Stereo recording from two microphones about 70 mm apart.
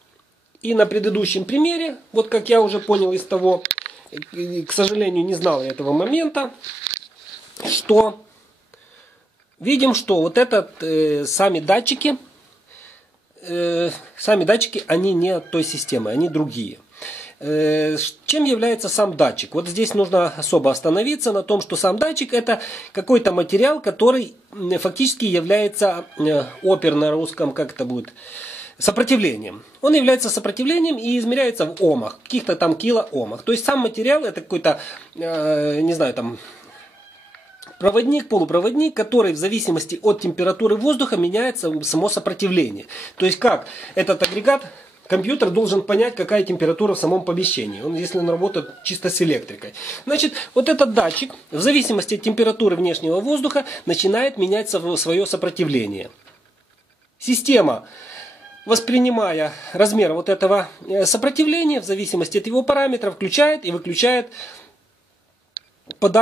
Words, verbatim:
И на предыдущем примере, вот как я уже понял из того, к сожалению, не знал я этого момента, что видим, что вот этот, э, сами датчики, э, сами датчики, они не той системы, они другие. Э, чем является сам датчик? Вот здесь нужно особо остановиться на том, что сам датчик это какой-то материал, который фактически является э, опер на русском, как это будет, сопротивлением. Он является сопротивлением и измеряется в омах, каких-то там килоомах. То есть сам материал это какой-то, э, не знаю, там проводник, полупроводник, который в зависимости от температуры воздуха меняется само сопротивление. То есть как этот агрегат, компьютер должен понять, какая температура в самом помещении. Он, если он работает чисто с электрикой. Значит, вот этот датчик в зависимости от температуры внешнего воздуха начинает менять свое сопротивление. Система, воспринимая размер вот этого сопротивления, в зависимости от его параметров, включает и выключает подачу.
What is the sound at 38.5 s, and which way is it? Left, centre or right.
Speech, left.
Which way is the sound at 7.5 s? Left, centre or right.
Left.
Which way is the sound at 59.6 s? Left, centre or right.
Left.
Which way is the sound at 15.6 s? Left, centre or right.
Left.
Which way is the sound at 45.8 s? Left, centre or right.
Left.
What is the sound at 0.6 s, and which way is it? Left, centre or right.
Speech, left.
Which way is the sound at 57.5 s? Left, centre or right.
Left.